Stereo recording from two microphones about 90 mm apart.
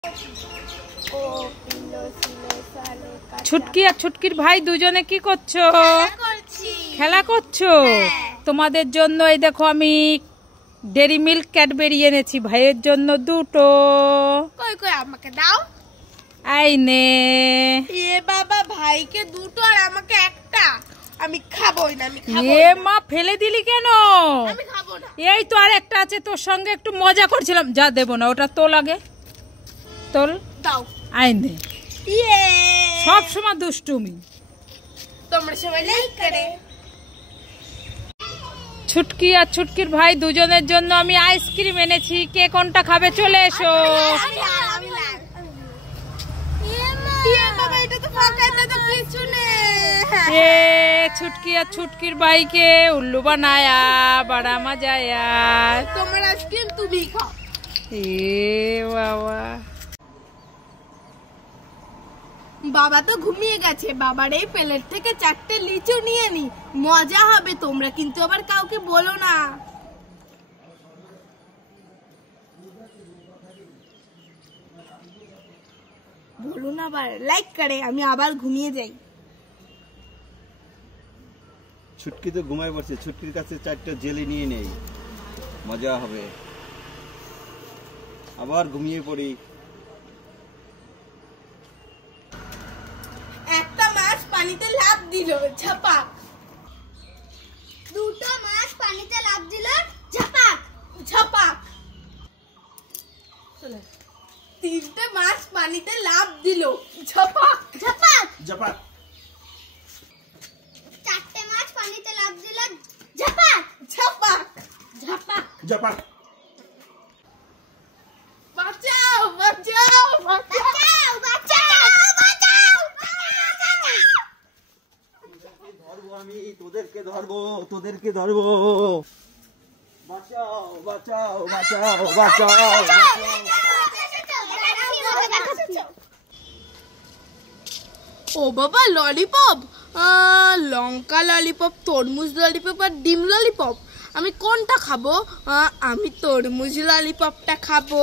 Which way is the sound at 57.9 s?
5° right (ahead or behind).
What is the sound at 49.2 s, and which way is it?
Baby cry, 40° right (ahead or behind).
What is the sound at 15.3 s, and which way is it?
Speech, 35° right (ahead or behind).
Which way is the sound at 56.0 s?
35° right (ahead or behind).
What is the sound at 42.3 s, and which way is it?
Speech, 10° right (ahead or behind).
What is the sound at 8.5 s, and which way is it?
Speech, centre (ahead or behind).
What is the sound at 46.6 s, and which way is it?
Children playing, 35° right (ahead or behind).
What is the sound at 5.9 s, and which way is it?
Speech, 25° right (ahead or behind).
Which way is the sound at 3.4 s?
15° right (ahead or behind).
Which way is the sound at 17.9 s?
25° right (ahead or behind).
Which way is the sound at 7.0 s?
5° right (ahead or behind).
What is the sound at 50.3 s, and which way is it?
Speech, centre (ahead or behind).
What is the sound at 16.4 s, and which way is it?
Speech, centre (ahead or behind).